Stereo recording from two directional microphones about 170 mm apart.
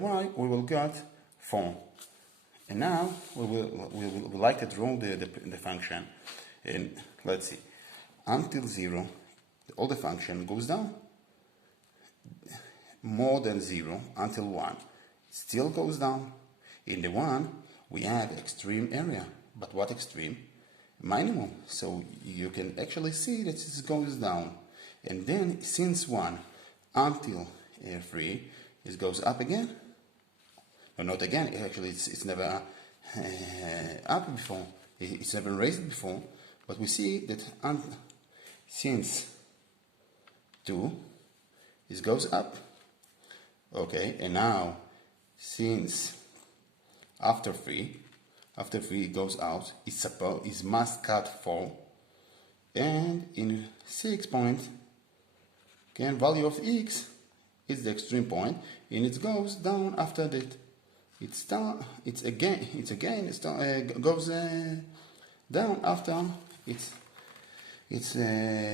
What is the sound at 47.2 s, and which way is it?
Speech, 25° left (ahead or behind).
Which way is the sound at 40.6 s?
25° left (ahead or behind).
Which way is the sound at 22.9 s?
25° left (ahead or behind).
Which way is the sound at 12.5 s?
20° left (ahead or behind).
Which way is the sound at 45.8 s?
25° left (ahead or behind).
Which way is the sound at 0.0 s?
15° left (ahead or behind).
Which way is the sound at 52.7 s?
25° left (ahead or behind).